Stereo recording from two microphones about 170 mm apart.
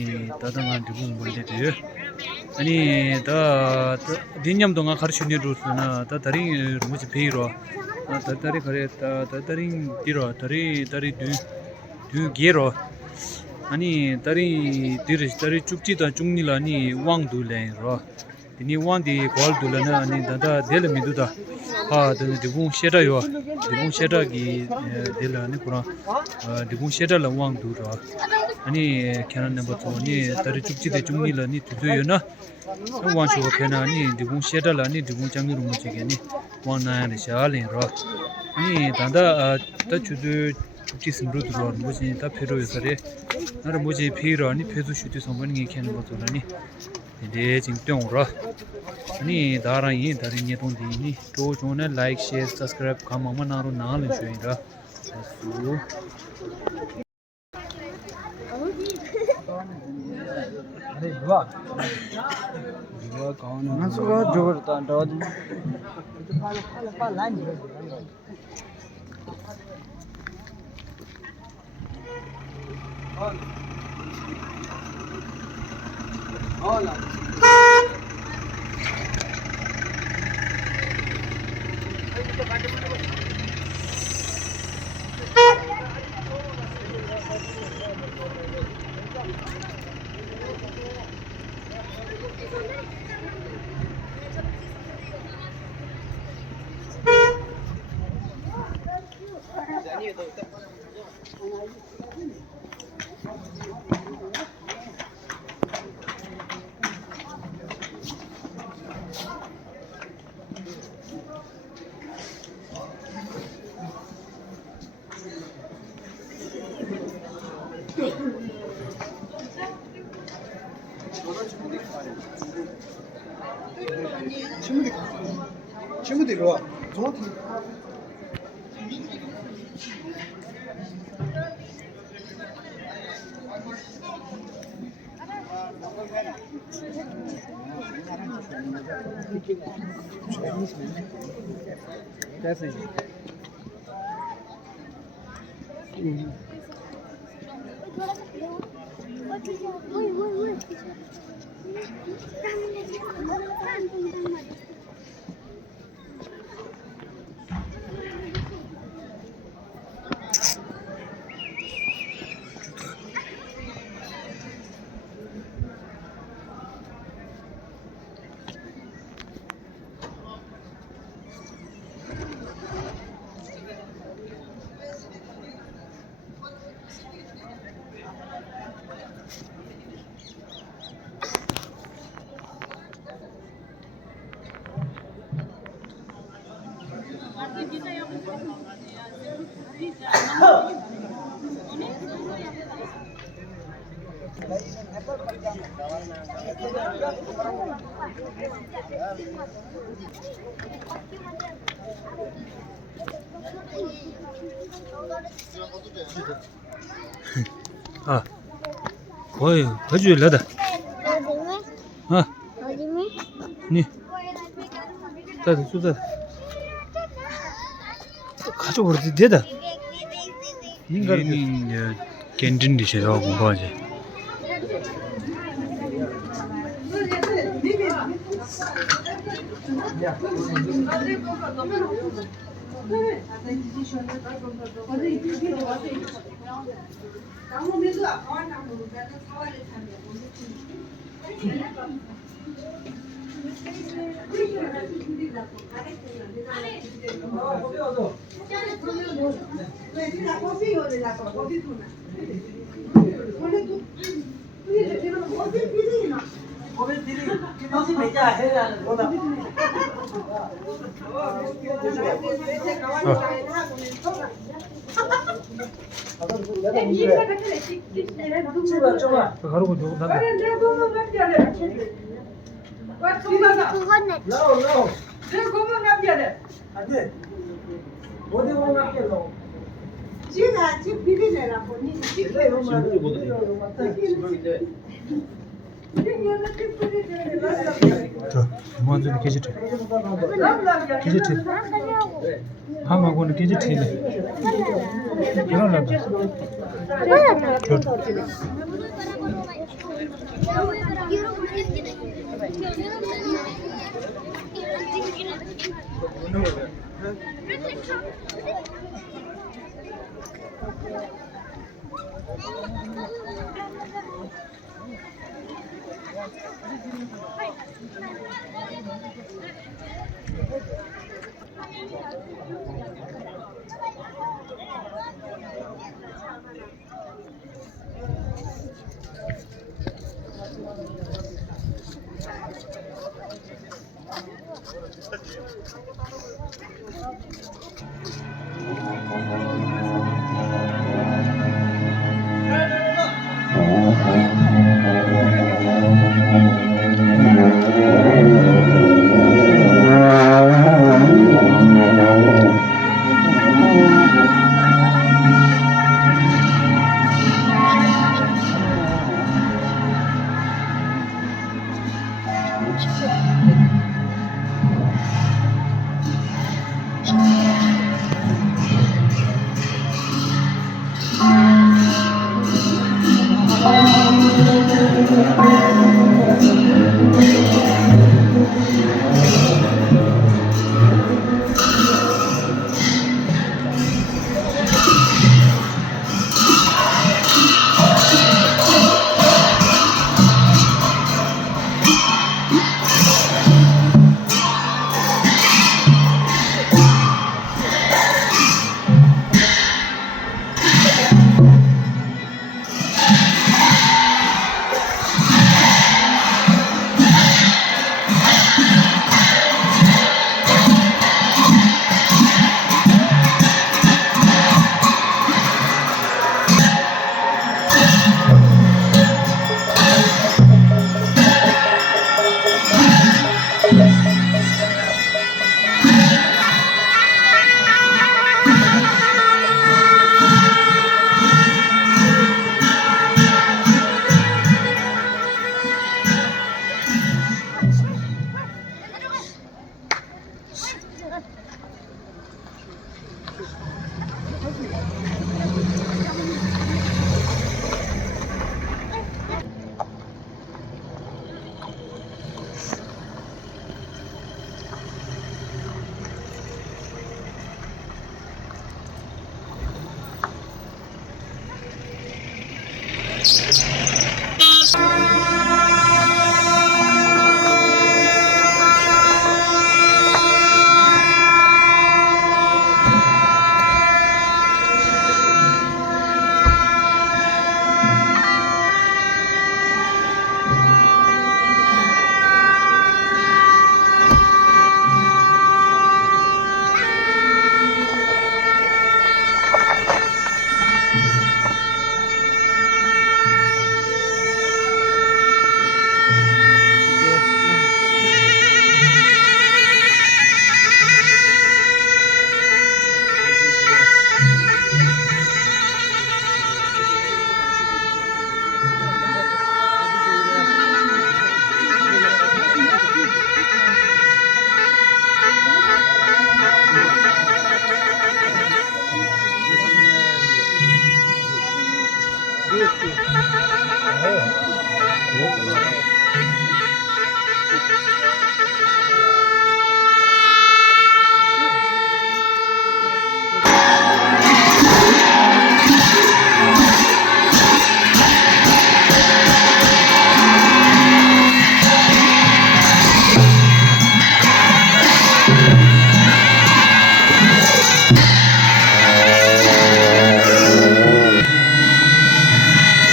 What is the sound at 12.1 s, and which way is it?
Speech, centre (ahead or behind).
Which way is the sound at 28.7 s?
Centre (ahead or behind).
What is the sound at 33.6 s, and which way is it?
Speech, centre (ahead or behind).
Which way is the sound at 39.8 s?
5° right (ahead or behind).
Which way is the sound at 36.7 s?
Centre (ahead or behind).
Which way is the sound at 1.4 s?
Centre (ahead or behind).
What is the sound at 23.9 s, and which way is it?
Speech, centre (ahead or behind).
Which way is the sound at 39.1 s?
Centre (ahead or behind).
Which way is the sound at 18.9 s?
Centre (ahead or behind).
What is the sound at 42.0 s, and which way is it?
Speech, centre (ahead or behind).